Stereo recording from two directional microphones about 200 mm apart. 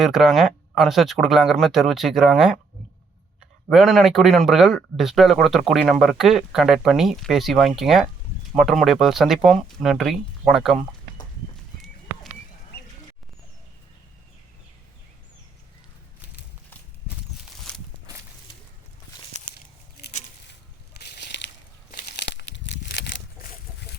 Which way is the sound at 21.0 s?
55° left (ahead or behind).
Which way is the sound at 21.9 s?
55° left (ahead or behind).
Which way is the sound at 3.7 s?
Centre (ahead or behind).